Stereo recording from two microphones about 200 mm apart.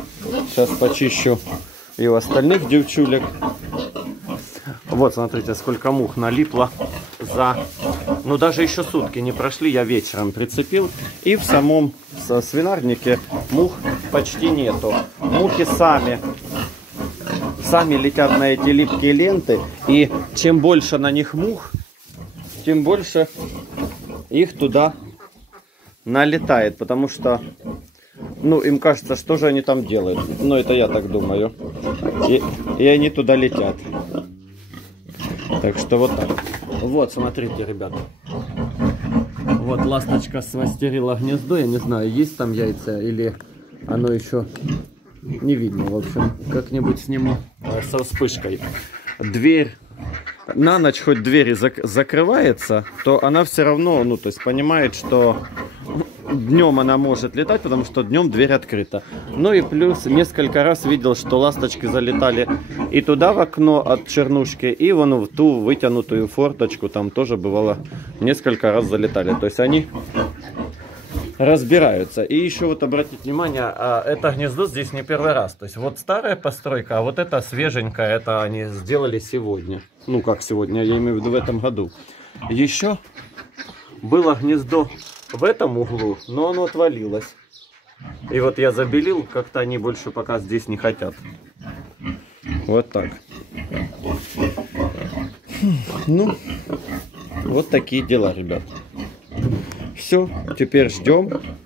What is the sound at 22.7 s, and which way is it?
Speech, 35° right (ahead or behind).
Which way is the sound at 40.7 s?
10° left (ahead or behind).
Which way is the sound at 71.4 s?
35° left (ahead or behind).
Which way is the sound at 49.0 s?
45° left (ahead or behind).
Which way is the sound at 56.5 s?
65° left (ahead or behind).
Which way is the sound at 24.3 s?
40° right (ahead or behind).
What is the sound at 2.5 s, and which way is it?
Speech, 40° left (ahead or behind).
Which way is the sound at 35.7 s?
40° left (ahead or behind).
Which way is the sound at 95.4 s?
50° left (ahead or behind).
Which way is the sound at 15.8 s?
10° left (ahead or behind).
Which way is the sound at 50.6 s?
65° left (ahead or behind).